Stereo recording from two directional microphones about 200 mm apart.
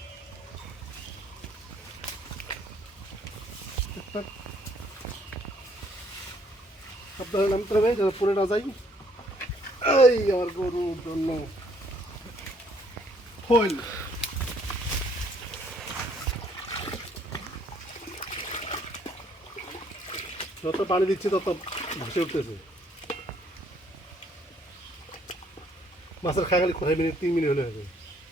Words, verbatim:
আপনারা নামতে হবে যারা পরে না যাই। এই আমার গরুর জন্য খোল যত পানি দিচ্ছে তত ভাসে উঠতেছে। মাছের খাই খালি কোথায় মিনিট তিন মিনিট হলে হবে।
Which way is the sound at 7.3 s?
25° left (ahead or behind).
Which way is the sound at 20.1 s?
30° left (ahead or behind).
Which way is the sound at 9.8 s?
30° left (ahead or behind).